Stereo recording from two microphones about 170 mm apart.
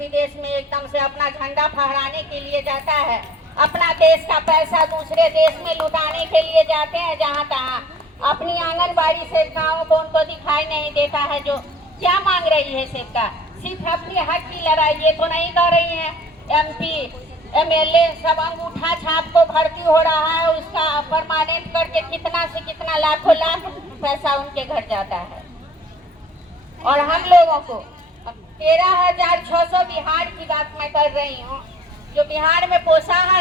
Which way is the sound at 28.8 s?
35° right (ahead or behind).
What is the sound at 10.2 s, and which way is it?
A woman's voice, 5° right (ahead or behind).